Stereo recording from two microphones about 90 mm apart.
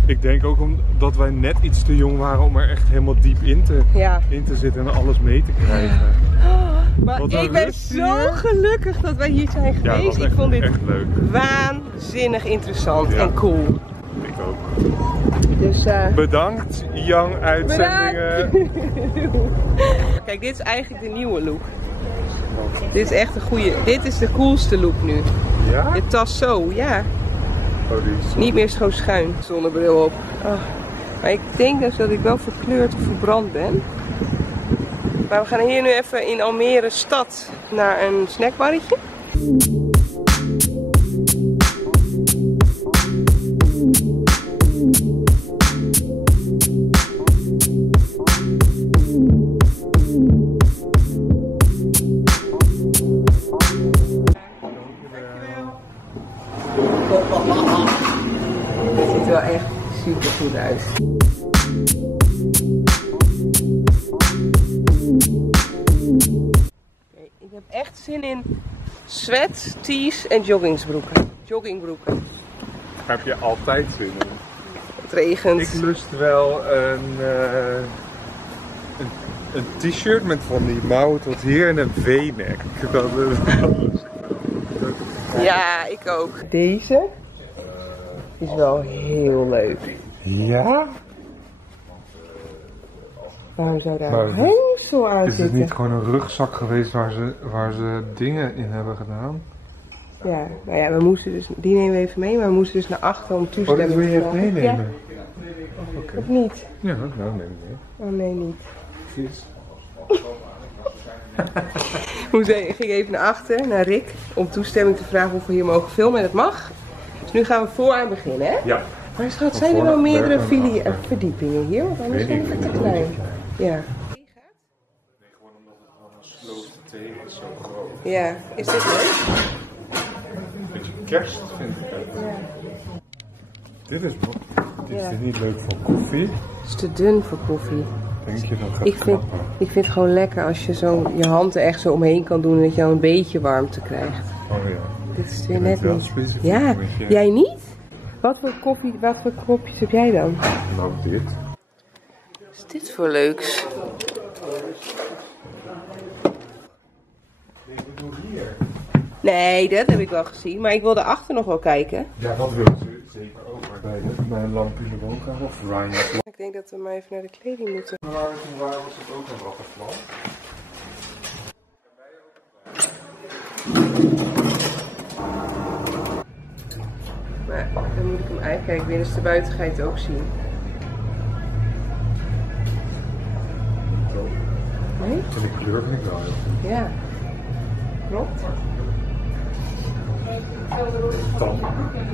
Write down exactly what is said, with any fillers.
Ik denk ook omdat wij net iets te jong waren om er echt helemaal diep in te, ja. in te zitten en alles mee te krijgen. Oh, maar Wat ik ben zo hier? gelukkig dat wij hier zijn geweest. Ja, ik vond dit echt leuk. Waanzinnig interessant ja. en cool. Ik ook. Dus, uh... bedankt, Young Uitzendingen. Bedankt. Kijk, dit is eigenlijk de nieuwe look. Dit is echt een goede. Dit is de coolste look nu. Ja? De tas zo, ja. Oh, die is niet meer zo schuin. Zonnebril op. Oh. Maar ik denk dus dat ik wel verkleurd of verbrand ben. Maar we gaan hier nu even in Almere stad naar een snackbarretje. Het ziet er wel echt super goed uit. Okay, ik heb echt zin in sweat, tees en joggingsbroeken. Joggingbroeken. Daar heb je altijd zin in. Het regent. Ik lust wel een, uh, een, een t-shirt met van die mouwen tot hier en een V-neck. Dat is alles. Ja, ik ook. Deze is wel heel leuk. Ja? Waarom zou daar een hengsel aan zitten? Is het niet gewoon een rugzak geweest waar ze, waar ze dingen in hebben gedaan? Ja, nou ja, we moesten dus, die nemen we even mee, maar we moesten dus naar achter om toestemming te vragen. Oh, dat wil je even meenemen? Ja. Oh, okay. Of niet? Ja, nou neem ik mee. Oh nee, niet. Vies. Ik ging even naar achter, naar Rick, om toestemming te vragen of we hier mogen filmen en het mag. Dus nu gaan we vooraan beginnen, hè? Ja. Maar schat, zijn er wel meerdere verdiepingen hier? Want anders is het te klein. Ja. Nee, gewoon omdat het gewoon een sloten thee is, zo groot. Ja, is dit leuk? Een beetje kerst vind ik het. Ja. Dit is, dit ja. is niet leuk voor koffie. Het is te dun voor koffie. Denk je dat gaat ik vind, ik vind het gewoon lekker als je zo je hand er echt zo omheen kan doen en dat je al een beetje warmte krijgt. Oh ja. Dit is het weer net niet. Ja, jij niet? Wat voor koffie, wat voor kopjes heb jij dan? Nou dit. Wat is dit voor leuks? Nee, dat heb ik wel gezien, maar ik wilde achter nog wel kijken. Ja, dat willen ze zeker ook bij mijn lamp in de woonkamer of Ryan. Ik denk dat we maar even naar de kleding moeten. Maar waar was het ook een rattenplan? Maar dan moet ik hem uitkijken, binnenste buiten ga je het ook zien. Nee? En die kleur vind ik wel heel goed. Ja, klopt. Tam.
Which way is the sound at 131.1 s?
20° right (ahead or behind).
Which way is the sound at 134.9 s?
25° right (ahead or behind).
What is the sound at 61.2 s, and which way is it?
Music, centre (ahead or behind).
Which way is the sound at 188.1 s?
15° right (ahead or behind).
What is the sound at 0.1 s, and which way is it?
Speech, 20° left (ahead or behind).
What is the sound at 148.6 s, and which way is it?
Speech, 25° left (ahead or behind).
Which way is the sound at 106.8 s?
25° left (ahead or behind).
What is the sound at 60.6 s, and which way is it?
Music, 25° right (ahead or behind).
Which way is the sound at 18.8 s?
25° right (ahead or behind).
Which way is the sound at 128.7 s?
25° right (ahead or behind).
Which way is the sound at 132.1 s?
25° left (ahead or behind).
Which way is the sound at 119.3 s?
5° right (ahead or behind).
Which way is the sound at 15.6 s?
20° right (ahead or behind).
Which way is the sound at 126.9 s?
20° right (ahead or behind).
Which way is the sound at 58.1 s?
25° left (ahead or behind).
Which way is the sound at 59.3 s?
20° right (ahead or behind).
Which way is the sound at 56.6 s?
25° right (ahead or behind).